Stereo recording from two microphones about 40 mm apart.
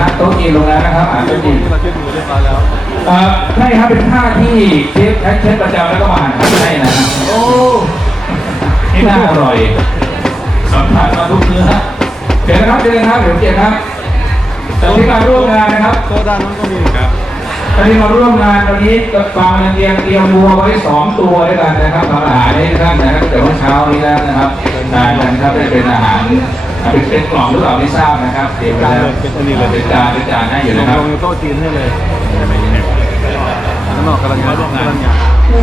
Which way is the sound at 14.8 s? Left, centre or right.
Left.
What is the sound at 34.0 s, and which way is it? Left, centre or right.
Speech, left.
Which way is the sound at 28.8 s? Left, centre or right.
Left.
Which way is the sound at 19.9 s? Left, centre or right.
Left.